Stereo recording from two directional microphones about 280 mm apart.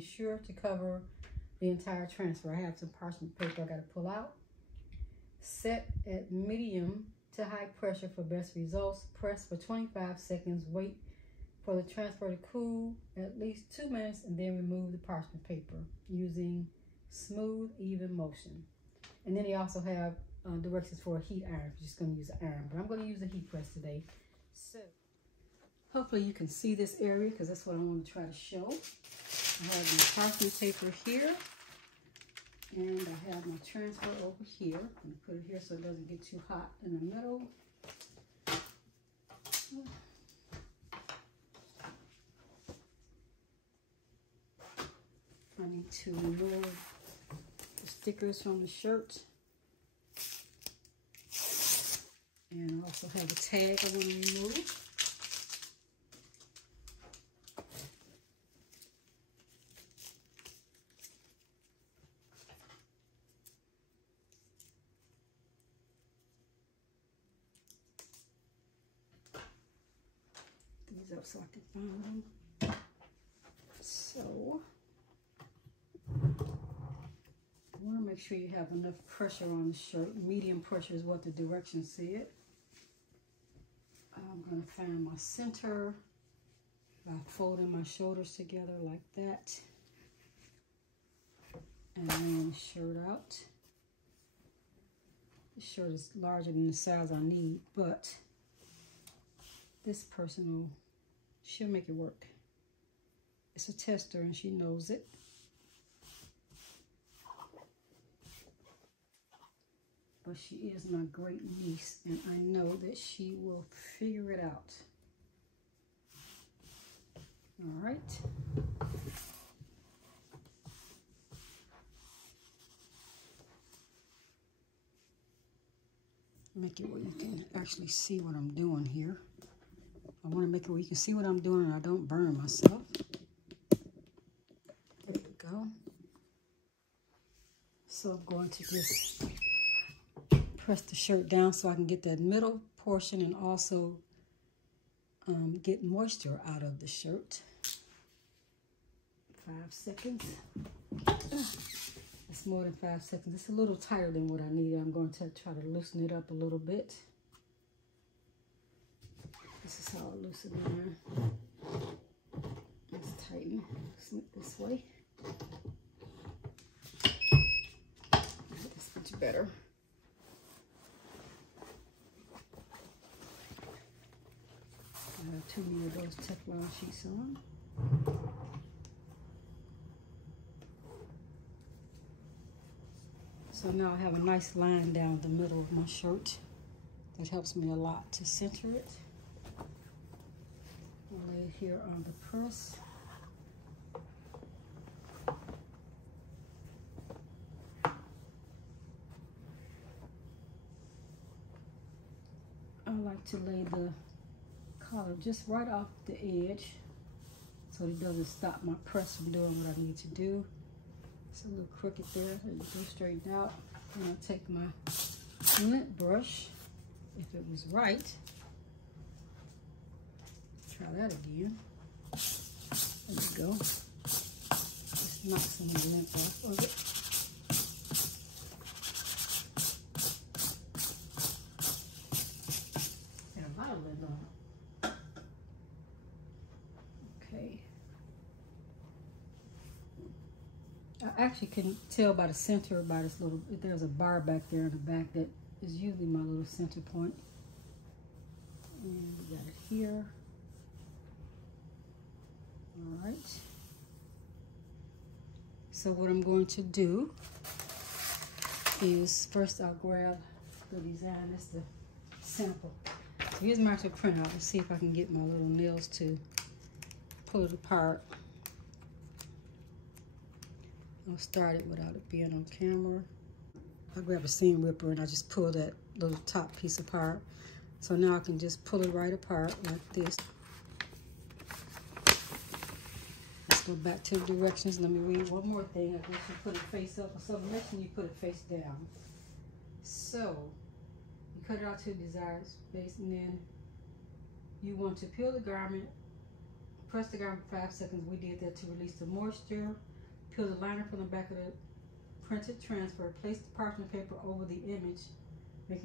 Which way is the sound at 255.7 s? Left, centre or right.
Left.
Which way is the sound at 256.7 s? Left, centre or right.
Centre.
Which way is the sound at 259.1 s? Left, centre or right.
Left.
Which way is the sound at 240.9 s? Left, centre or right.
Left.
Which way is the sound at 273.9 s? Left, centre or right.
Centre.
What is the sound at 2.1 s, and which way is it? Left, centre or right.
Speech, centre.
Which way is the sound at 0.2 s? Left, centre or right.
Centre.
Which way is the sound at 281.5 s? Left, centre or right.
Centre.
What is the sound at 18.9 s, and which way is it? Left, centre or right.
Speech, centre.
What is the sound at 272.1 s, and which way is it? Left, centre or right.
Speech, left.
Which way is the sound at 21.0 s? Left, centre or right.
Centre.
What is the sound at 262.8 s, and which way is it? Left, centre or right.
Speech, left.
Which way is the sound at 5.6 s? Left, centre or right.
Centre.